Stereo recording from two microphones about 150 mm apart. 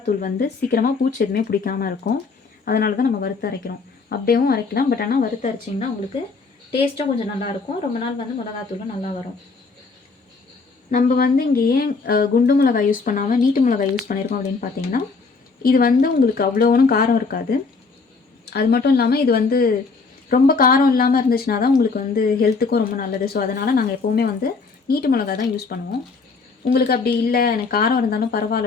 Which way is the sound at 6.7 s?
40° left (ahead or behind).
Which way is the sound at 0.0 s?
70° left (ahead or behind).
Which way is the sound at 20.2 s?
70° left (ahead or behind).